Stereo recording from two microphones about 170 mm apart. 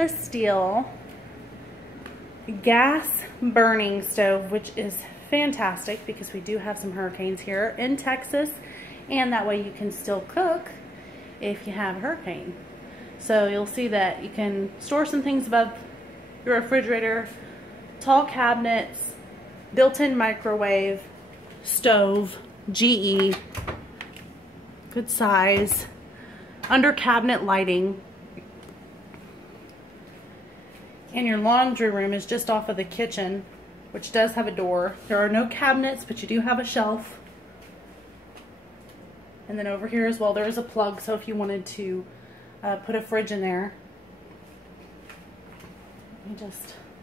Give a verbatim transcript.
Steel gas burning stove, which is fantastic because we do have some hurricanes here in Texas, and that way you can still cook if you have a hurricane. So you'll see that you can store some things above your refrigerator, tall cabinets, built-in microwave, stove, G E, good size, under cabinet lighting. And your laundry room is just off of the kitchen, which does have a door. There are no cabinets, but you do have a shelf. And then over here as well, there is a plug, so if you wanted to uh, put a fridge in there. Let me just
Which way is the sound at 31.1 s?
15° left (ahead or behind).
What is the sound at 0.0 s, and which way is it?
A woman's voice, centre (ahead or behind).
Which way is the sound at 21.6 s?
30° left (ahead or behind).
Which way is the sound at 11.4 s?
Centre (ahead or behind).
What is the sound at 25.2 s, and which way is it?
Speech, 20° left (ahead or behind).